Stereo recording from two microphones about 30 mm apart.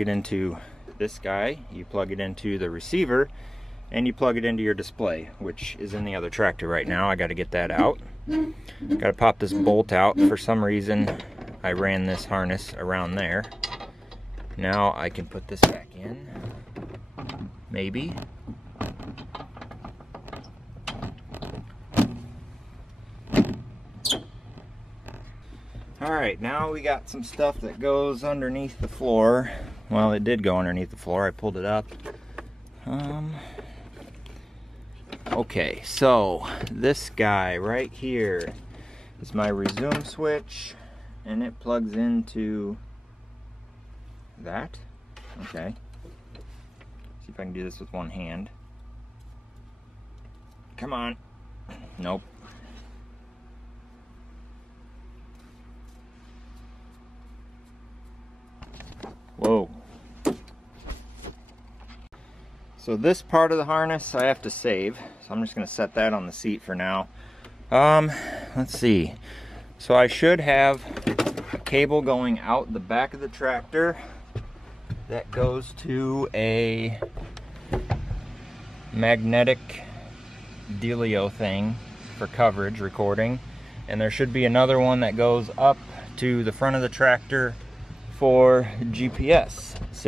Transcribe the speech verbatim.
Get into this guy, you plug it into the receiver, and you plug it into your display, which is in the other tractor right now. I got to get that out. Got to pop this bolt out. For some reason, I ran this harness around there. Now I can put this back in, maybe. Alright, now we got some stuff that goes underneath the floor. Well, it did go underneath the floor. I pulled it up. Um, okay, so this guy right here is my resume switch, and it plugs into that. Okay. See if I can do this with one hand. Come on. Nope. Whoa. So this part of the harness I have to save, so I'm just going to set that on the seat for now. Um, let's see. So I should have a cable going out the back of the tractor that goes to a magnetic dealio thing for coverage recording, and there should be another one that goes up to the front of the tractor for G P S.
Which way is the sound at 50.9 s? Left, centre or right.
Centre.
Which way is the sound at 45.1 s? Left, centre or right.
Centre.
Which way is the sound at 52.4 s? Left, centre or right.
Left.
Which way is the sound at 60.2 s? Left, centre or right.
Right.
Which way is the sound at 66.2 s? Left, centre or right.
Left.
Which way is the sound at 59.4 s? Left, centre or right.
Right.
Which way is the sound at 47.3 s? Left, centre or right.
Left.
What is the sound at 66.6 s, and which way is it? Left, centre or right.
Speech, centre.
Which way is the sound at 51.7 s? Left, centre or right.
Centre.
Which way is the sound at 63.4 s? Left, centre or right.
Left.